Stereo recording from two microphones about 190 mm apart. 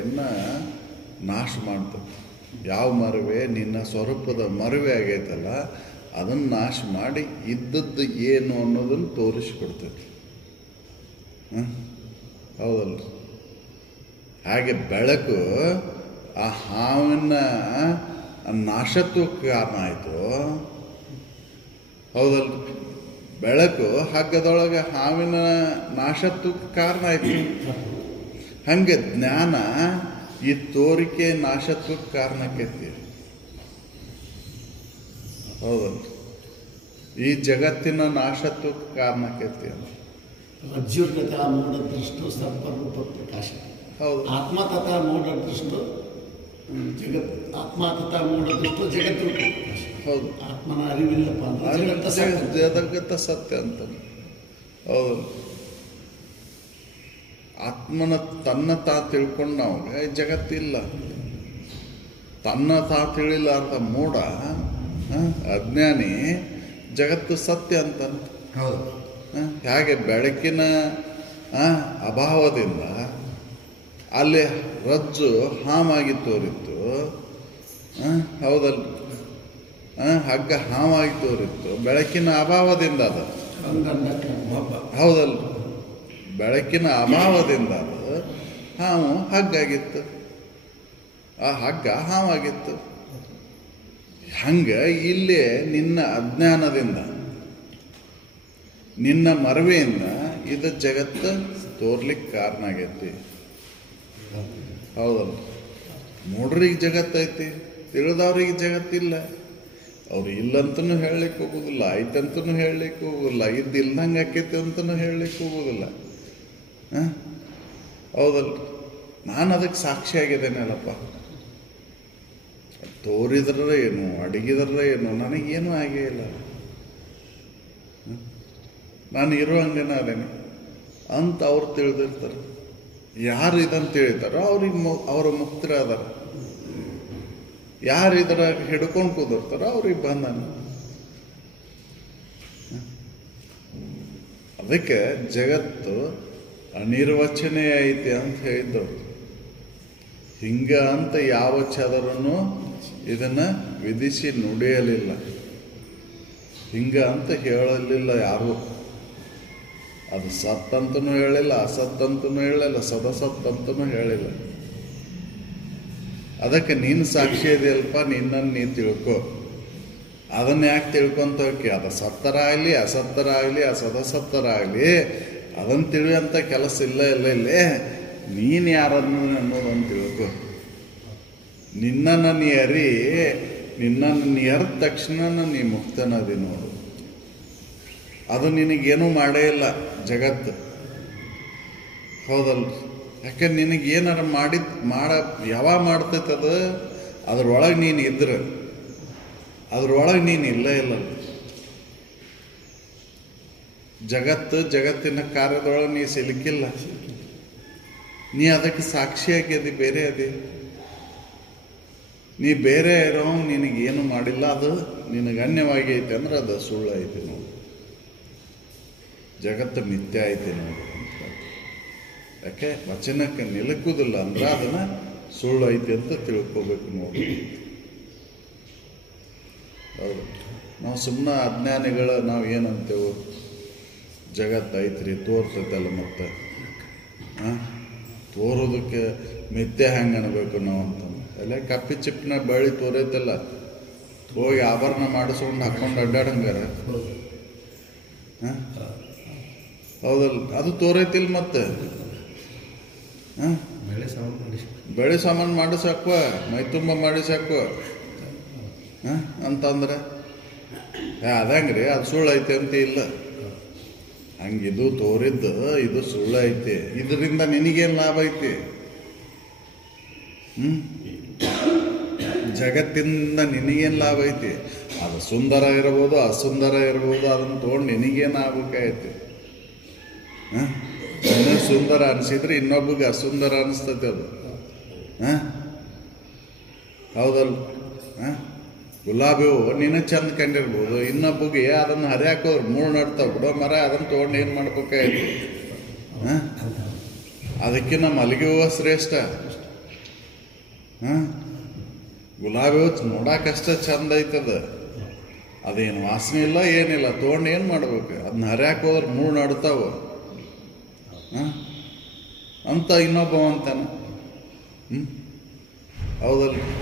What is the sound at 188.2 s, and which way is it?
A man's voice, 55° left (ahead or behind).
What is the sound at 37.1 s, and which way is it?
A man's voice, 55° left (ahead or behind).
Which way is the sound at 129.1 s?
55° left (ahead or behind).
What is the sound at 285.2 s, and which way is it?
A man's voice, 60° left (ahead or behind).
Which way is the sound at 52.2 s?
55° left (ahead or behind).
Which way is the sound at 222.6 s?
55° left (ahead or behind).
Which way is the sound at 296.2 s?
65° left (ahead or behind).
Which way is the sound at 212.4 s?
60° left (ahead or behind).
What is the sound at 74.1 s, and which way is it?
A man's voice, 60° left (ahead or behind).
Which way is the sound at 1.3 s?
55° left (ahead or behind).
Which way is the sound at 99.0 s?
55° left (ahead or behind).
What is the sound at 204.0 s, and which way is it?
A man's voice, 60° left (ahead or behind).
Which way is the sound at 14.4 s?
55° left (ahead or behind).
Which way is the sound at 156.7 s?
55° left (ahead or behind).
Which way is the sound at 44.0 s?
55° left (ahead or behind).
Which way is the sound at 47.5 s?
40° right (ahead or behind).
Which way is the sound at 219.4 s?
55° left (ahead or behind).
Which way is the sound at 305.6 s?
60° left (ahead or behind).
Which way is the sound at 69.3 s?
60° left (ahead or behind).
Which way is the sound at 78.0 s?
55° left (ahead or behind).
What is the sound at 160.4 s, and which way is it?
A man's voice, 60° left (ahead or behind).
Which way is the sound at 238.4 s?
55° left (ahead or behind).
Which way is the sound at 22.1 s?
60° left (ahead or behind).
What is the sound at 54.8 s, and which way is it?
A man's voice, 55° left (ahead or behind).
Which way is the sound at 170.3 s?
55° left (ahead or behind).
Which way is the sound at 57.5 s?
55° left (ahead or behind).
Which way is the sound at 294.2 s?
55° left (ahead or behind).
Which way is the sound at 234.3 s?
55° left (ahead or behind).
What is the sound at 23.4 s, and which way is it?
A man's voice, 60° left (ahead or behind).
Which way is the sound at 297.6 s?
55° left (ahead or behind).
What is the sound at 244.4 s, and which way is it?
A man's voice, 60° left (ahead or behind).